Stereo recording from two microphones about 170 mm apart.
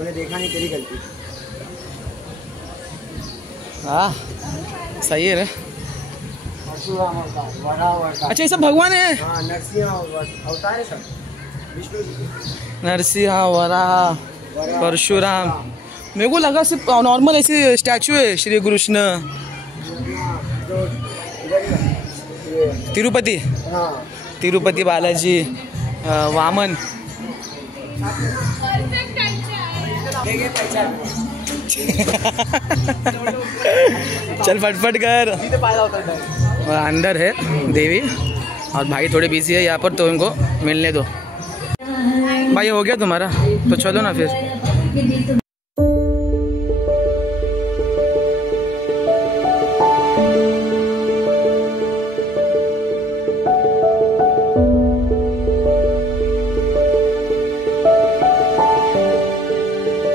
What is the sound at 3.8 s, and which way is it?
Speech, 30° right (ahead or behind).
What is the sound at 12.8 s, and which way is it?
Speech, 5° right (ahead or behind).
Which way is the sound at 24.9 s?
Centre (ahead or behind).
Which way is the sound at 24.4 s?
15° right (ahead or behind).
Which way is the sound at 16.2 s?
20° right (ahead or behind).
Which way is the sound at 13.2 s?
25° right (ahead or behind).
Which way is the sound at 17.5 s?
15° right (ahead or behind).